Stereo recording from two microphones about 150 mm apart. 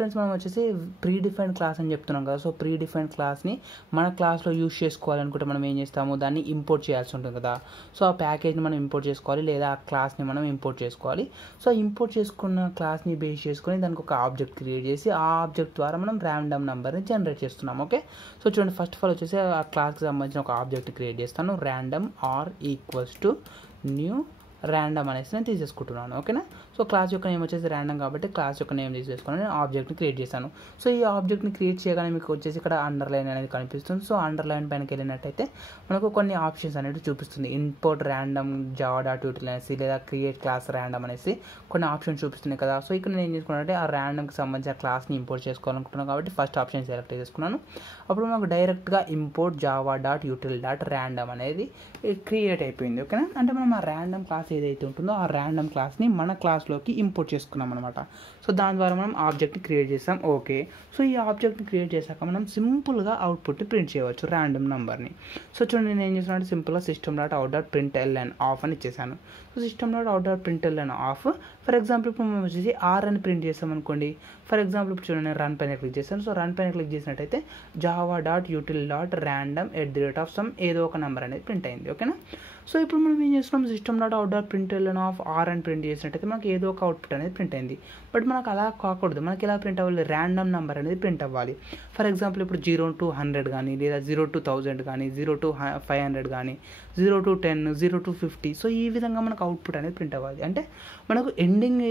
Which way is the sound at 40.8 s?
20° right (ahead or behind).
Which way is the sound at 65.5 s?
20° right (ahead or behind).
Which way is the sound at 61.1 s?
25° right (ahead or behind).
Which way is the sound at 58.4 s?
25° right (ahead or behind).